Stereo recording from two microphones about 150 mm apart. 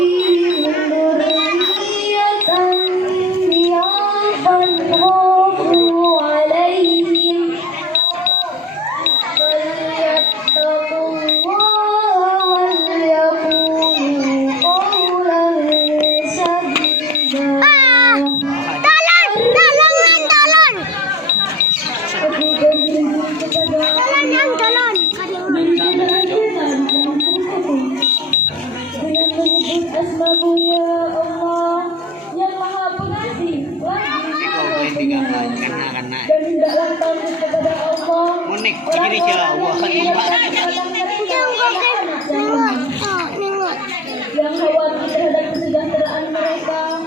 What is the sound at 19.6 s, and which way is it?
Music, 30° right (ahead or behind).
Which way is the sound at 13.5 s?
15° right (ahead or behind).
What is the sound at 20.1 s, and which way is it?
Children playing, 30° right (ahead or behind).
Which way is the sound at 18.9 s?
10° right (ahead or behind).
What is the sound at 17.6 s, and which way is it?
Music, 30° right (ahead or behind).